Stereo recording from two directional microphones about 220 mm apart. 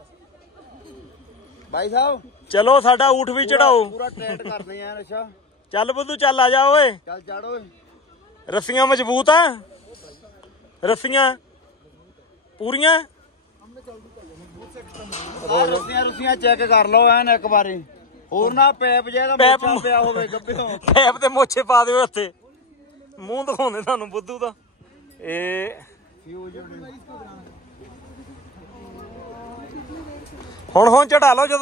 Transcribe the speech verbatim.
भाई साहब चलो साडा ऊठ भी चढ़ाओ पूरा ट्रेंड करते हैं। अच्छा चल बुद्धू चल आ जा ओए चल चढ़ो रस्सियां मजबूत है रस्सियां पूरियां रस्सियां रस्सियां चेक कर लो एन एक बारी और ना पैप जेदा मोछा पिया होवे गब्बे पैप ते मोछे पा दिओ हत्थे मूंह दिखाउंदे तुहानू बुद्धू दा ए हुण हुण चढ़ा लो।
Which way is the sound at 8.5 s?
20° left (ahead or behind).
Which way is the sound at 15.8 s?
50° left (ahead or behind).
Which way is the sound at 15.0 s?
30° left (ahead or behind).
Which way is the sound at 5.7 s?
25° left (ahead or behind).